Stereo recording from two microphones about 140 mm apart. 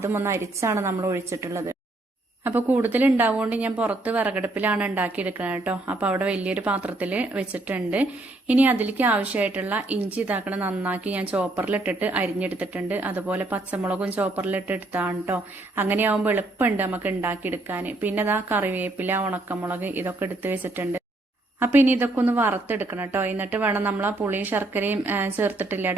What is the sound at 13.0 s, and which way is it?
A woman's voice, 10° right (ahead or behind).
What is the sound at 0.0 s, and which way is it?
A woman's voice, 20° right (ahead or behind).